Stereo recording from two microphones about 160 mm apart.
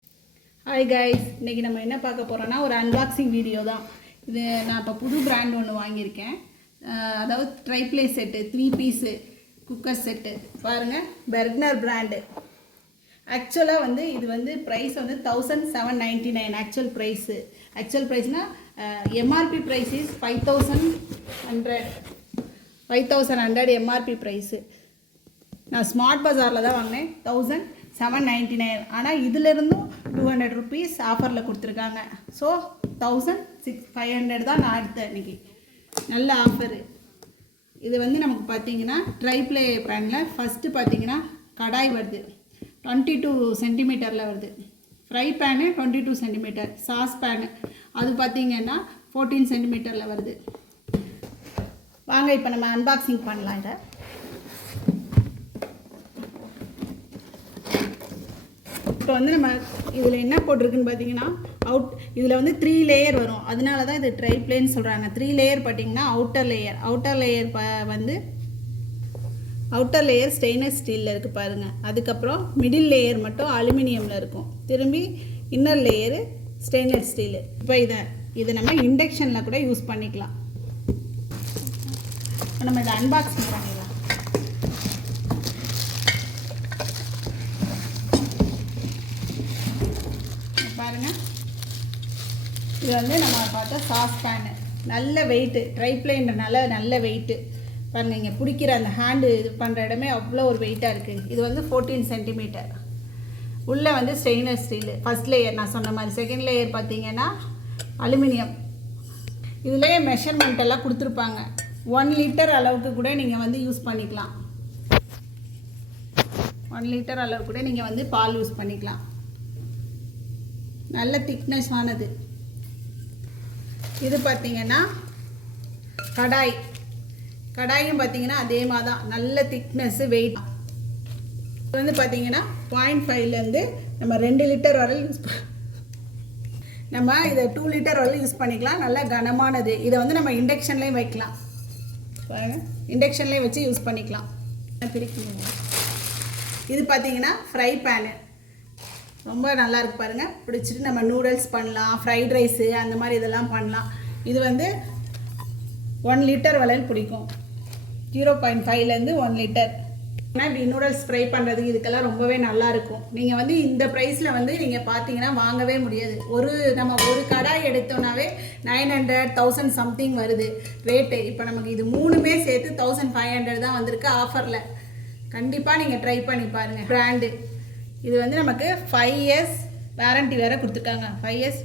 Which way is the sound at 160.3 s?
55° right (ahead or behind).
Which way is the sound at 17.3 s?
50° left (ahead or behind).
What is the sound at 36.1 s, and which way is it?
A woman's voice, 45° left (ahead or behind).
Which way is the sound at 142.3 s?
60° right (ahead or behind).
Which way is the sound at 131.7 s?
70° right (ahead or behind).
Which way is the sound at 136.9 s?
70° right (ahead or behind).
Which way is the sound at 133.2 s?
35° right (ahead or behind).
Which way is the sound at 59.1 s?
55° left (ahead or behind).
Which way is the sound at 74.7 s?
45° left (ahead or behind).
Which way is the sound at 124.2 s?
65° right (ahead or behind).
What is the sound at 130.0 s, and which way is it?
A woman's voice, 75° right (ahead or behind).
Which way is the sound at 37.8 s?
45° left (ahead or behind).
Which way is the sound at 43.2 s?
45° left (ahead or behind).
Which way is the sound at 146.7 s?
85° right.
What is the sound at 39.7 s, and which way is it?
A woman's voice, 50° left (ahead or behind).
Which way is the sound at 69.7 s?
50° left (ahead or behind).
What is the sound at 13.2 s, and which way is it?
A woman's voice, 90° left.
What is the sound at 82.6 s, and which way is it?
A woman's voice, 45° left (ahead or behind).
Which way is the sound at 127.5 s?
80° right.